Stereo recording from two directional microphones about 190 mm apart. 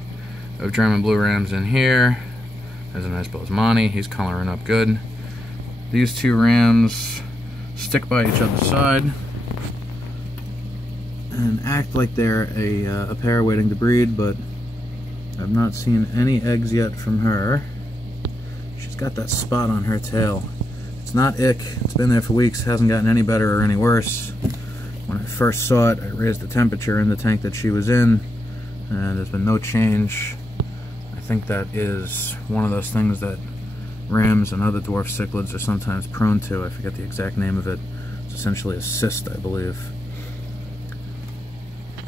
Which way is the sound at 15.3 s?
15° left (ahead or behind).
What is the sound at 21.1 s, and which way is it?
Speech, 20° left (ahead or behind).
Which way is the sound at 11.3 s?
15° left (ahead or behind).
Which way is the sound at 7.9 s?
5° left (ahead or behind).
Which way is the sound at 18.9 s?
15° left (ahead or behind).